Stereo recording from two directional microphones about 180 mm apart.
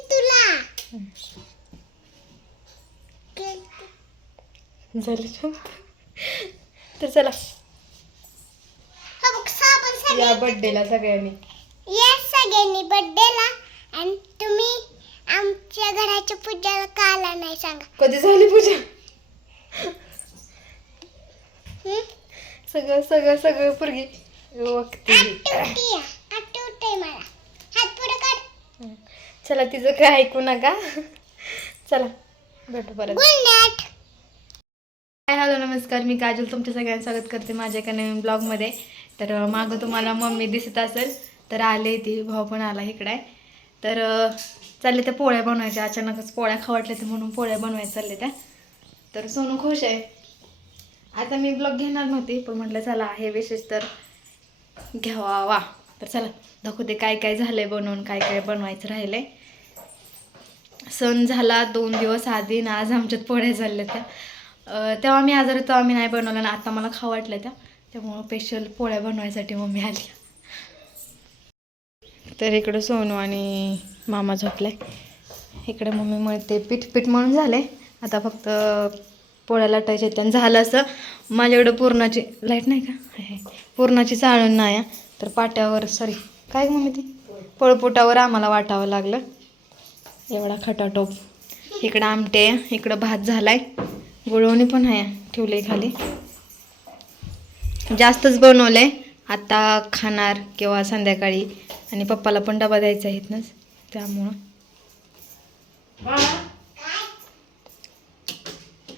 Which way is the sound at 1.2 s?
75° left (ahead or behind).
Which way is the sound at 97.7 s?
5° left (ahead or behind).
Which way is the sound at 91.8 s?
5° left (ahead or behind).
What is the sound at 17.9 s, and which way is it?
Speech, 40° right (ahead or behind).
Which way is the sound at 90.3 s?
30° left (ahead or behind).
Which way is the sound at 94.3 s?
15° left (ahead or behind).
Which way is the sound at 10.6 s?
50° right (ahead or behind).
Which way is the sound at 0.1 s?
60° left (ahead or behind).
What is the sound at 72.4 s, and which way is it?
Speech, centre (ahead or behind).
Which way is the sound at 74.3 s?
20° left (ahead or behind).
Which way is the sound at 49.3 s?
35° right (ahead or behind).